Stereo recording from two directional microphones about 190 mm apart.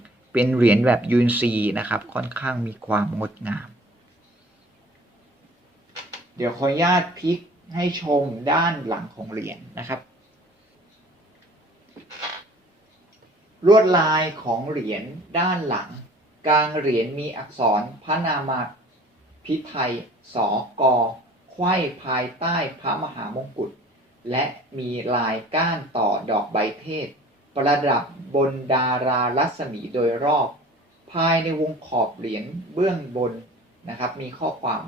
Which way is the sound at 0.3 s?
10° right (ahead or behind).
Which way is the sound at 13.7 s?
20° right (ahead or behind).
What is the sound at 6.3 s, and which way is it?
Speech, 15° right (ahead or behind).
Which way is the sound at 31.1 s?
30° right (ahead or behind).